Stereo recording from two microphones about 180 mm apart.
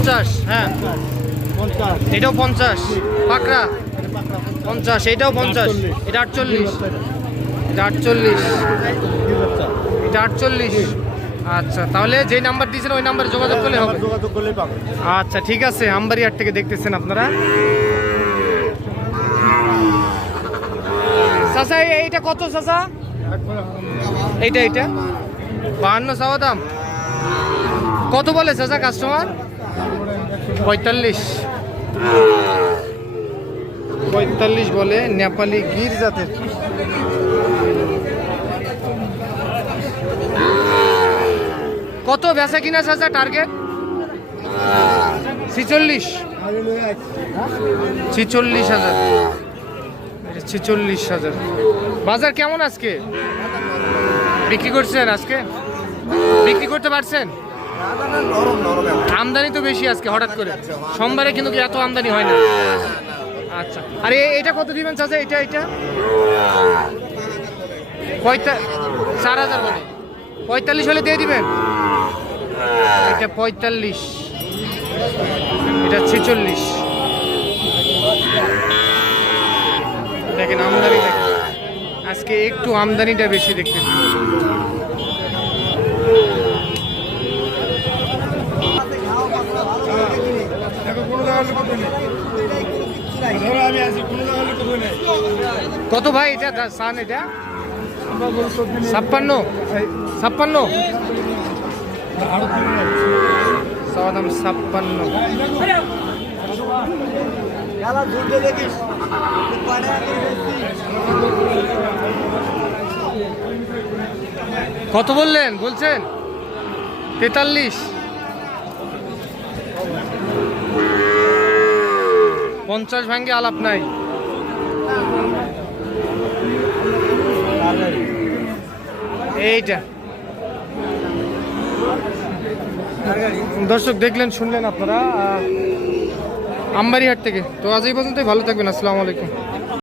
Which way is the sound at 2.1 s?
Centre (ahead or behind).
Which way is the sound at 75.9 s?
Centre (ahead or behind).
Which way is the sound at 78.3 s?
45° right (ahead or behind).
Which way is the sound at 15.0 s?
5° right (ahead or behind).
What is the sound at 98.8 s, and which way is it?
A man's voice, centre (ahead or behind).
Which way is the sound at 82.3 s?
5° right (ahead or behind).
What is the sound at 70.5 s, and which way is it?
Speech, centre (ahead or behind).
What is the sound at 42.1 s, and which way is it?
Speech, centre (ahead or behind).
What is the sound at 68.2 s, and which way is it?
Speech, centre (ahead or behind).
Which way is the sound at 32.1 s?
15° right (ahead or behind).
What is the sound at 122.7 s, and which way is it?
A man's voice, centre (ahead or behind).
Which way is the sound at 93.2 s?
60° right (ahead or behind).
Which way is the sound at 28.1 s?
5° right (ahead or behind).